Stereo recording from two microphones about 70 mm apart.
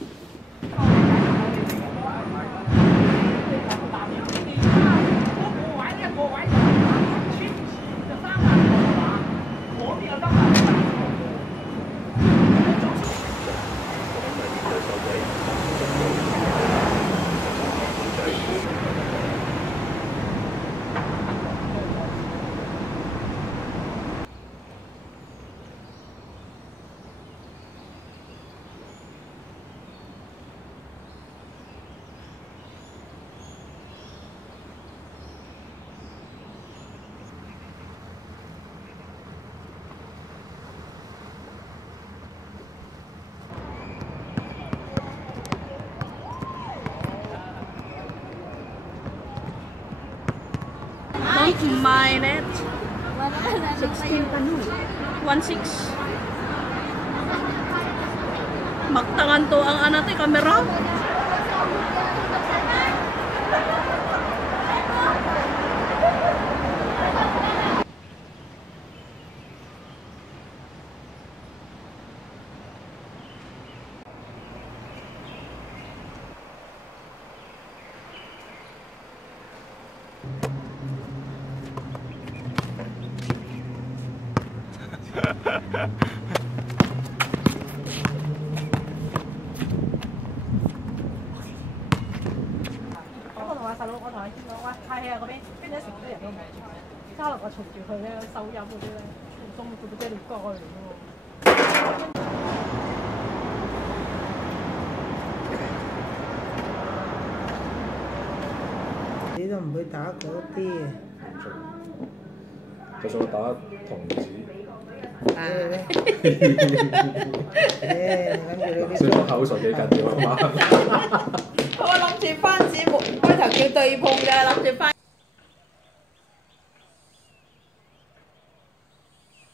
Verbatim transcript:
Don't mind it. sixteen one six. Magtangan to ang anate kamera.你都唔會打嗰啲嘅，就算我打童子。啊！算得口水幾緊要啊嘛！我諗住番子開頭叫對碰嘅，諗住番。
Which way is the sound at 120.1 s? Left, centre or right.
Right.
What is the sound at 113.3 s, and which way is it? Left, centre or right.
Speech, right.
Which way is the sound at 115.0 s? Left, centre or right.
Centre.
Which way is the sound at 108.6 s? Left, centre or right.
Centre.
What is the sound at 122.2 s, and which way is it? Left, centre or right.
A woman's voice, right.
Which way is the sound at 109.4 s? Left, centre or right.
Left.